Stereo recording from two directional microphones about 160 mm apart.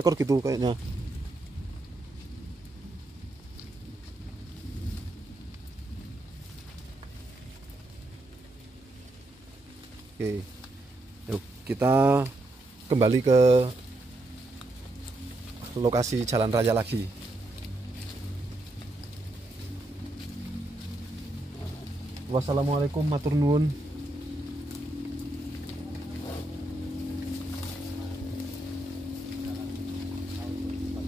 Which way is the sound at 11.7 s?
15° right (ahead or behind).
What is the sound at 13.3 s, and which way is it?
Speech, 40° right (ahead or behind).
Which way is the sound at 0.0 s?
20° right (ahead or behind).